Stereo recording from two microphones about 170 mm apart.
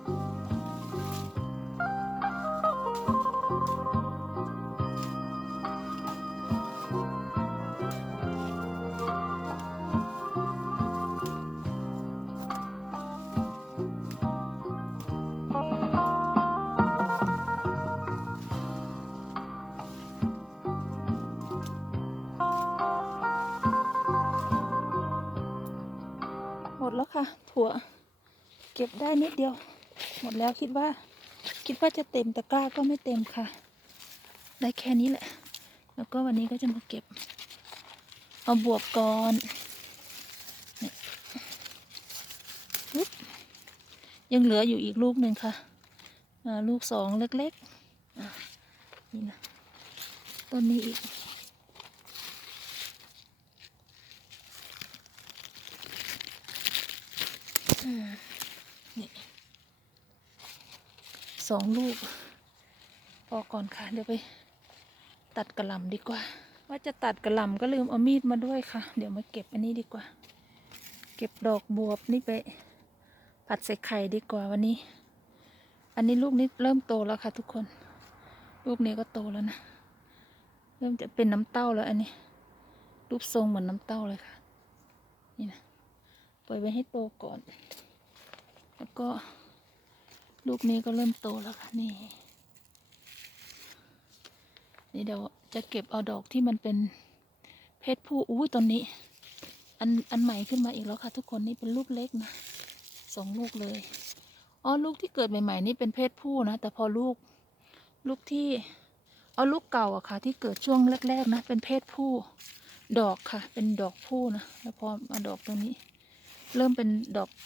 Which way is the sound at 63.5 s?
10° right (ahead or behind).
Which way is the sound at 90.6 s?
15° left (ahead or behind).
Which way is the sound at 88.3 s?
5° left (ahead or behind).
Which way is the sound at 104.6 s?
25° left (ahead or behind).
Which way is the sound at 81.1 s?
10° left (ahead or behind).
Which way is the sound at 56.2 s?
65° left (ahead or behind).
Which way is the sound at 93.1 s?
75° right (ahead or behind).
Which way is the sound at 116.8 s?
5° right (ahead or behind).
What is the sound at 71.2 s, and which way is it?
A woman's voice, 10° right (ahead or behind).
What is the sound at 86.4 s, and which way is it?
Speech, 30° left (ahead or behind).